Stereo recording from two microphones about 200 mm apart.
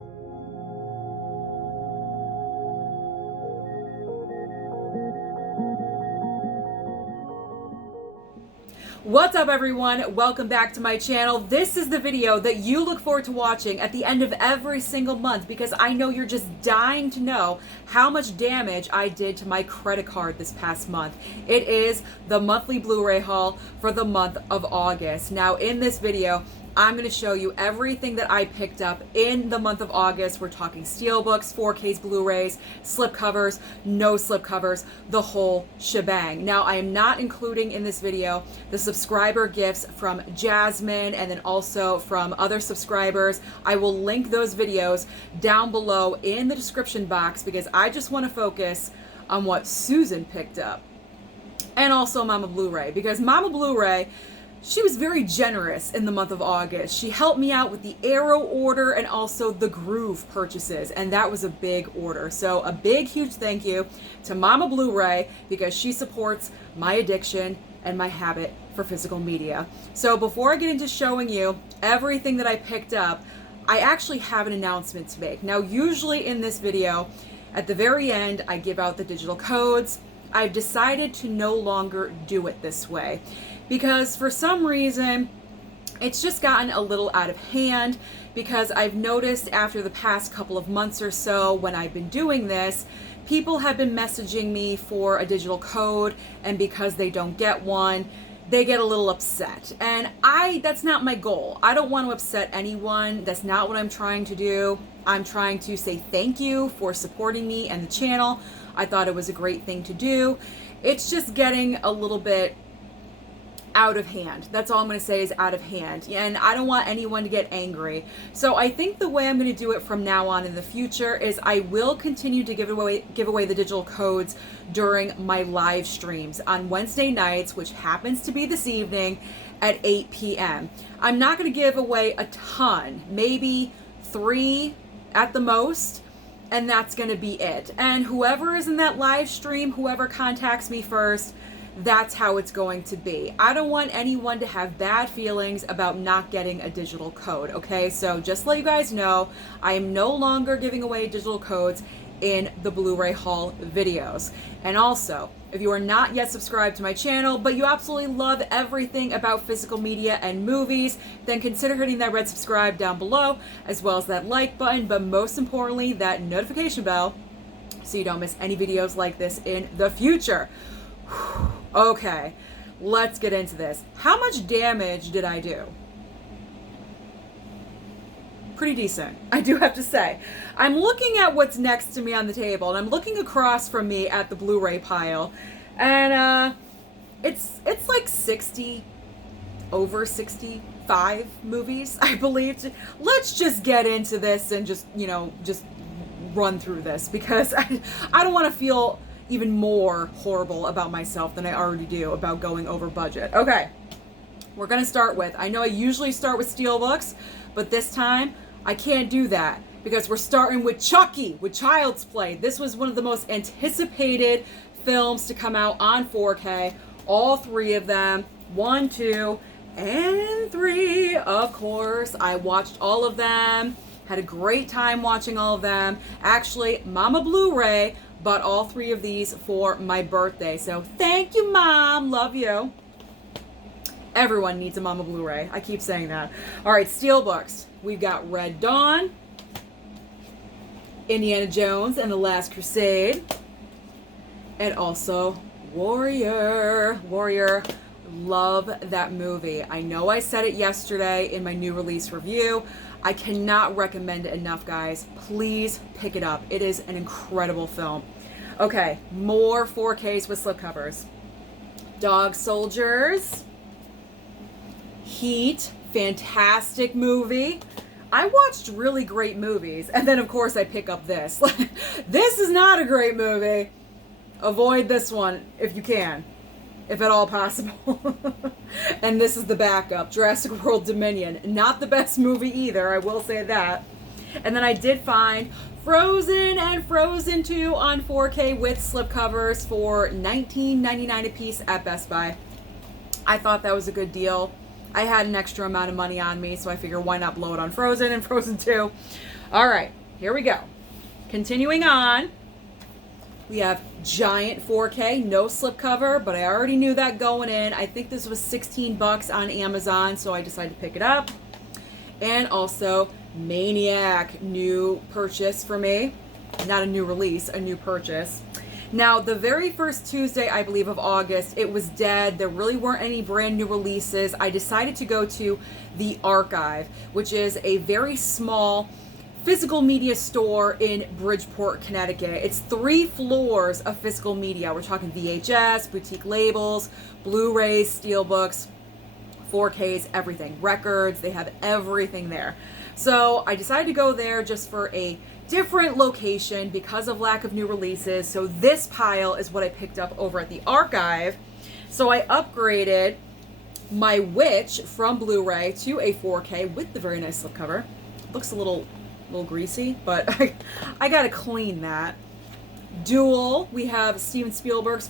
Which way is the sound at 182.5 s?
15° right (ahead or behind).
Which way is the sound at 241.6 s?
15° right (ahead or behind).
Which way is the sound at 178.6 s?
15° right (ahead or behind).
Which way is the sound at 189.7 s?
15° right (ahead or behind).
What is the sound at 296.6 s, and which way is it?
A woman's voice, 15° right (ahead or behind).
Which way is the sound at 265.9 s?
20° right (ahead or behind).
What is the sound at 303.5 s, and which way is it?
A woman's voice, 15° right (ahead or behind).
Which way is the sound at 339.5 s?
15° right (ahead or behind).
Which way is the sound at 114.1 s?
15° right (ahead or behind).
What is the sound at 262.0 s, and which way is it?
A woman's voice, 20° right (ahead or behind).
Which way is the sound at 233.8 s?
15° right (ahead or behind).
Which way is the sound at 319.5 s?
15° right (ahead or behind).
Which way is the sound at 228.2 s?
15° right (ahead or behind).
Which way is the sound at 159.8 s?
15° right (ahead or behind).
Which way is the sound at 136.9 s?
15° right (ahead or behind).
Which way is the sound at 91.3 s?
15° right (ahead or behind).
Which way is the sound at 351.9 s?
10° right (ahead or behind).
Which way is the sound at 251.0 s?
15° right (ahead or behind).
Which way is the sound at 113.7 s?
15° right (ahead or behind).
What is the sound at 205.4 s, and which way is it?
A woman's voice, 15° right (ahead or behind).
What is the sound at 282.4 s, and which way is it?
Female singing, 15° right (ahead or behind).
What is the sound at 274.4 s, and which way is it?
Female singing, 15° right (ahead or behind).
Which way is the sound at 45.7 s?
15° right (ahead or behind).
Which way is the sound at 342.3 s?
10° right (ahead or behind).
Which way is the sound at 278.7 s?
15° right (ahead or behind).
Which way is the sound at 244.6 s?
15° right (ahead or behind).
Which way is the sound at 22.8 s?
15° right (ahead or behind).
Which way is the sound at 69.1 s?
20° right (ahead or behind).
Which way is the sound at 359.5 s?
20° right (ahead or behind).